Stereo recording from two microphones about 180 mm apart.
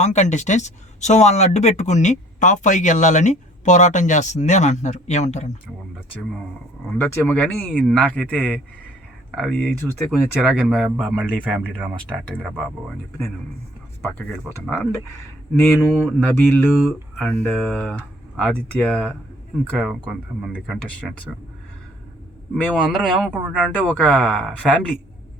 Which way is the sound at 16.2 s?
10° left (ahead or behind).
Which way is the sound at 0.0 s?
40° left (ahead or behind).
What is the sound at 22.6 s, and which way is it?
Speech, 5° left (ahead or behind).